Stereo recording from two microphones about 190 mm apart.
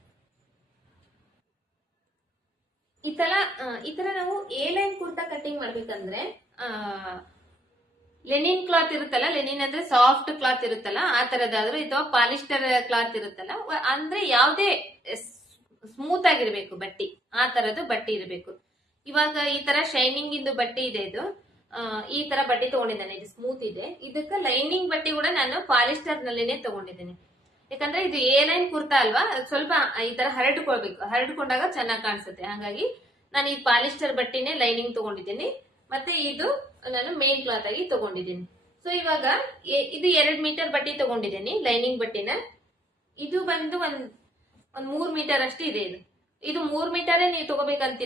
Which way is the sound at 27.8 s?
Centre (ahead or behind).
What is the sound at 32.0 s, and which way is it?
A woman's voice, 5° right (ahead or behind).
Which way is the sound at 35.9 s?
15° right (ahead or behind).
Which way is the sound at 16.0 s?
Centre (ahead or behind).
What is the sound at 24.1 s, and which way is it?
A woman's voice, 10° right (ahead or behind).